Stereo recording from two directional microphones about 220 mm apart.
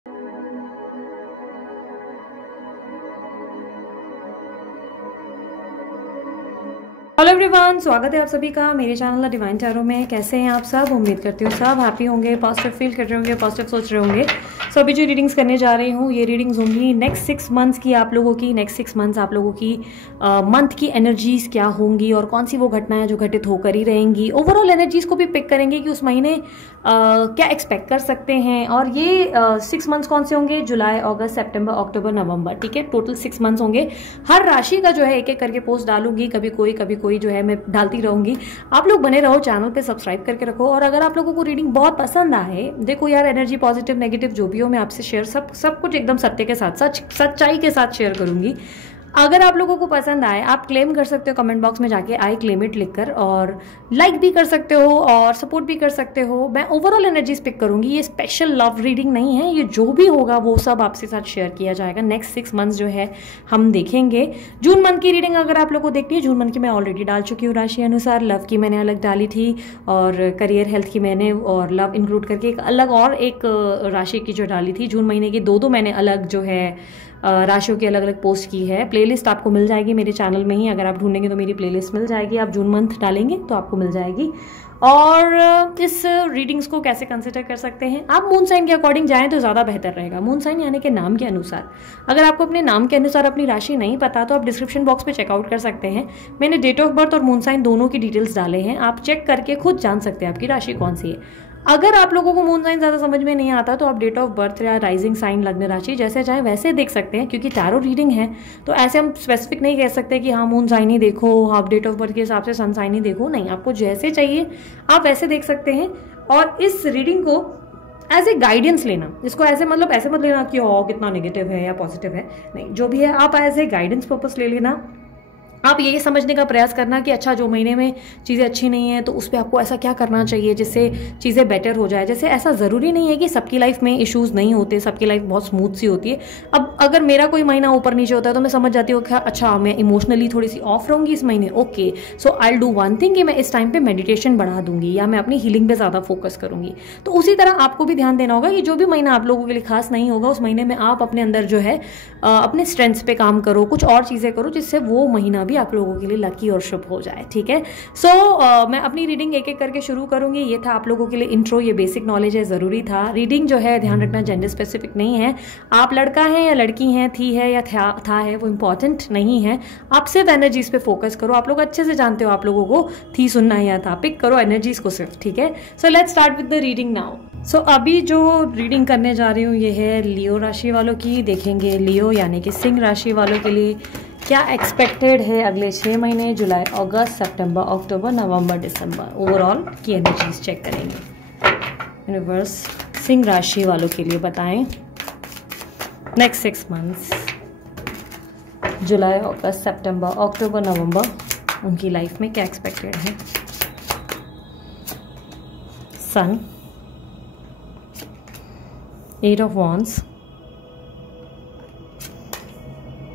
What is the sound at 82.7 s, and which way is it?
A woman's voice, 25° left (ahead or behind).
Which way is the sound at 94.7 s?
35° left (ahead or behind).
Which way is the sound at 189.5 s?
40° left (ahead or behind).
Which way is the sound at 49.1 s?
40° left (ahead or behind).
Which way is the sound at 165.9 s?
35° left (ahead or behind).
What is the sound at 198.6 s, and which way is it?
Speech, 15° left (ahead or behind).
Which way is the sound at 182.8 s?
45° left (ahead or behind).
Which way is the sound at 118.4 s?
35° left (ahead or behind).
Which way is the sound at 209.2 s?
35° left (ahead or behind).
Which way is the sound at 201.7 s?
40° left (ahead or behind).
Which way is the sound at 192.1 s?
40° left (ahead or behind).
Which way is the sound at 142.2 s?
40° left (ahead or behind).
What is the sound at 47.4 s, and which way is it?
A woman's voice, 50° left (ahead or behind).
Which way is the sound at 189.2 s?
40° left (ahead or behind).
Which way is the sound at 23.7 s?
35° left (ahead or behind).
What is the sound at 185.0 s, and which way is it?
Speech, 15° left (ahead or behind).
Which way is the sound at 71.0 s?
35° left (ahead or behind).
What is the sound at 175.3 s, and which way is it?
A woman's voice, 35° left (ahead or behind).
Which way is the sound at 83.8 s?
20° left (ahead or behind).